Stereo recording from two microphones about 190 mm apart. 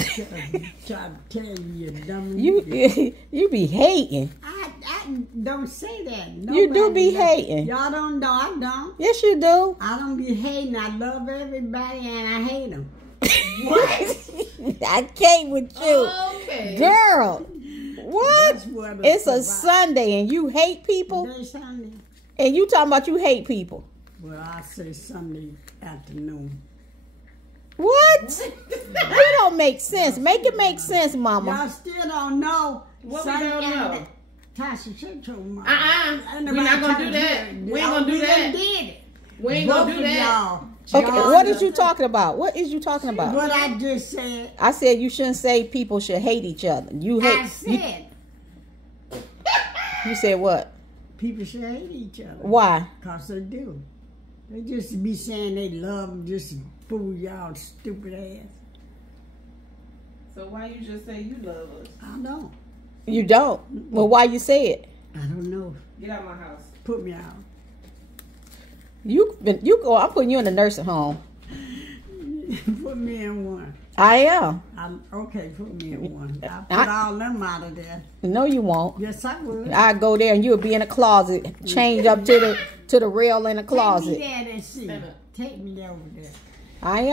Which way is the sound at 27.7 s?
20° right (ahead or behind).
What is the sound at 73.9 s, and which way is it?
Speech, 15° right (ahead or behind).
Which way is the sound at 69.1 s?
25° right (ahead or behind).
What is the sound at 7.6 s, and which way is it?
Speech, 60° right (ahead or behind).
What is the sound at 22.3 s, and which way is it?
A woman's voice, 20° right (ahead or behind).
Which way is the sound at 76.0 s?
15° right (ahead or behind).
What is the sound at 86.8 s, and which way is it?
Speech, 15° right (ahead or behind).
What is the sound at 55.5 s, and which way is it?
Speech, 50° right (ahead or behind).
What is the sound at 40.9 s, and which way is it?
A woman's voice, 15° right (ahead or behind).